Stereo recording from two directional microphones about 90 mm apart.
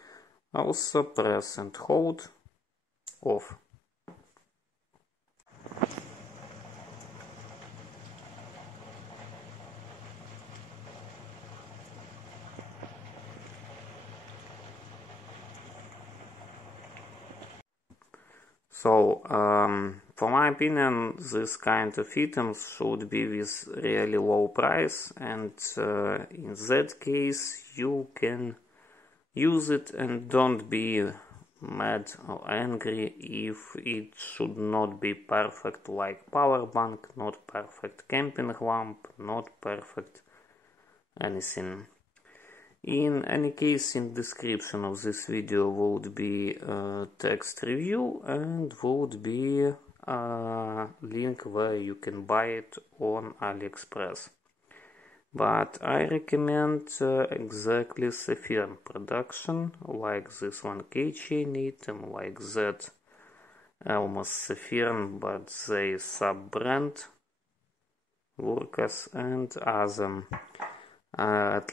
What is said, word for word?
Also press and hold off. So, um, for my opinion, this kind of items should be with really low price, and uh, in that case you can use it and don't be mad or angry if it should not be perfect, like power bank, not perfect camping lamp, not perfect anything. In any case, in description of this video would be a text review and would be a link where you can buy it on AliExpress. But I recommend uh, exactly Saphirn production, like this one keychain item, like that almost Saphirn, but they sub-brand, Vurkas and other. Uh,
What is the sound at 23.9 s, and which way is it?
Speech, 25° left (ahead or behind).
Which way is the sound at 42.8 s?
30° left (ahead or behind).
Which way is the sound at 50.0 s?
25° left (ahead or behind).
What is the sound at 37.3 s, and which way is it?
Speech, 20° left (ahead or behind).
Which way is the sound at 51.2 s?
50° left (ahead or behind).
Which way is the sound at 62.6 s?
15° left (ahead or behind).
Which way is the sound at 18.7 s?
25° left (ahead or behind).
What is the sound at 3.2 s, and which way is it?
Speech, 30° left (ahead or behind).